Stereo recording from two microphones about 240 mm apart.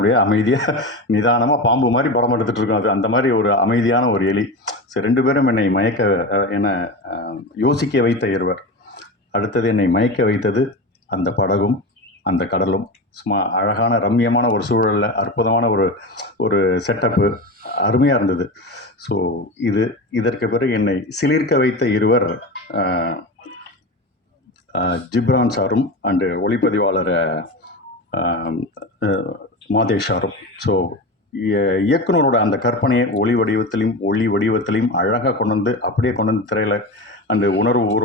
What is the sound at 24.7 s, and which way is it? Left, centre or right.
Speech, left.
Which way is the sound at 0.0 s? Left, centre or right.
Left.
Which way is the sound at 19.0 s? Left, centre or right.
Left.